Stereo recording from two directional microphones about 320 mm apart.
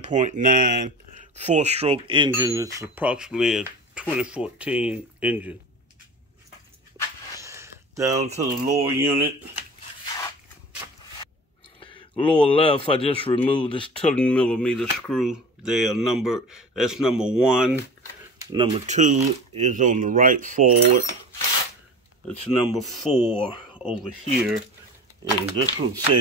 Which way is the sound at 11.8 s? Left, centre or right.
Centre.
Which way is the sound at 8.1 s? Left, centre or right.
Right.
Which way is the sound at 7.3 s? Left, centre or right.
Centre.